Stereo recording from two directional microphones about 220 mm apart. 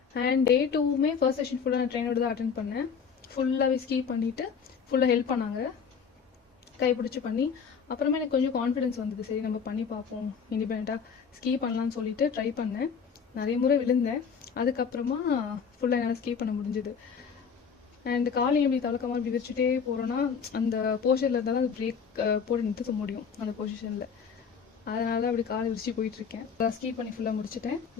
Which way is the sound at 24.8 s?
45° left (ahead or behind).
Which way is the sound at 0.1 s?
50° left (ahead or behind).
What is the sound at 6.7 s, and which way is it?
Speech, 45° left (ahead or behind).